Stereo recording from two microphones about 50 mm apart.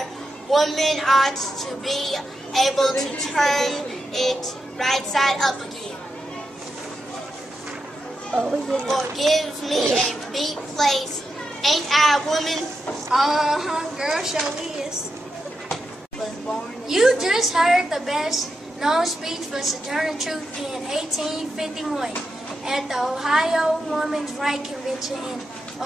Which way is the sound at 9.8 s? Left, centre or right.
Centre.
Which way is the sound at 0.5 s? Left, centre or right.
Centre.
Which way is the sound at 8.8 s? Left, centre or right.
Centre.